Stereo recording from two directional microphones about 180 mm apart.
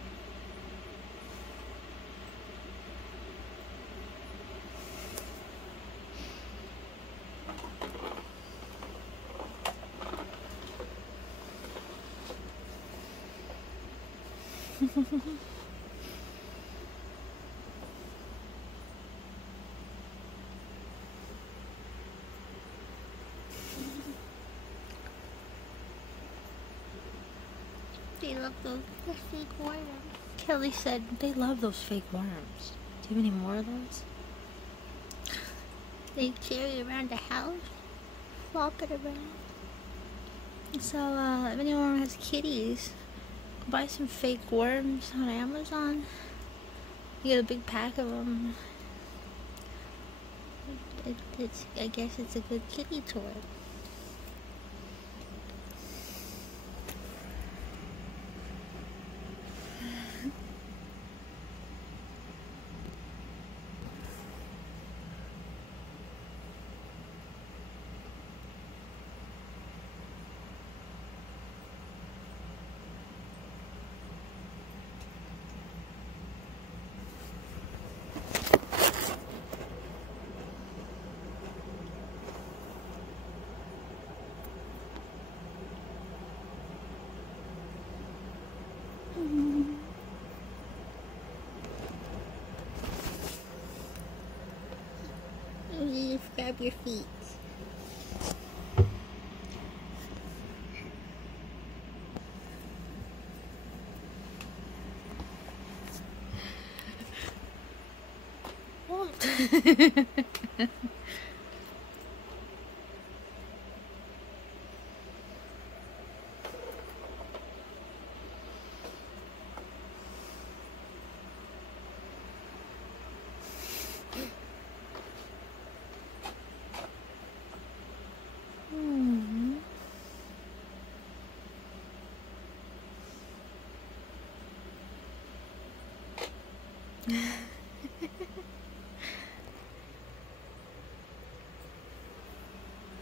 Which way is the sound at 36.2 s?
5° left (ahead or behind).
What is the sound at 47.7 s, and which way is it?
Speech, 5° left (ahead or behind).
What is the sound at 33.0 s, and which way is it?
Speech, 5° left (ahead or behind).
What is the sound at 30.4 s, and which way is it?
Speech, 10° left (ahead or behind).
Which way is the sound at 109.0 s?
5° left (ahead or behind).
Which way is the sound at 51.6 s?
5° left (ahead or behind).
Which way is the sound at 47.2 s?
5° left (ahead or behind).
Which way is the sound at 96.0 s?
70° left (ahead or behind).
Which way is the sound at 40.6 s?
5° left (ahead or behind).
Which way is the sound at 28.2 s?
5° left (ahead or behind).